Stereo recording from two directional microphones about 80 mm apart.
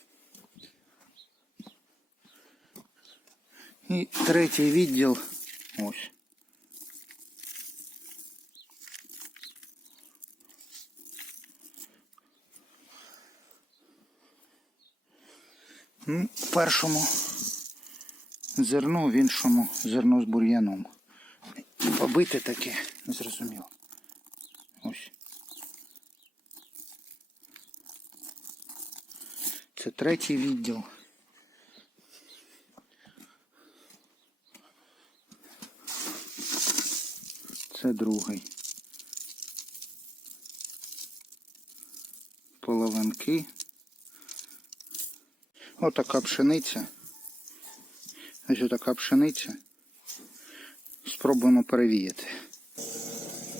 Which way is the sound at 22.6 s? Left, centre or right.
Centre.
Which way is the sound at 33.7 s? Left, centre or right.
Centre.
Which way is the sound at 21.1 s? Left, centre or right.
Centre.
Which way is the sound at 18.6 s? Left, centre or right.
Centre.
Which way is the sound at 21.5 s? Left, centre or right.
Centre.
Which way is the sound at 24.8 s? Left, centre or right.
Centre.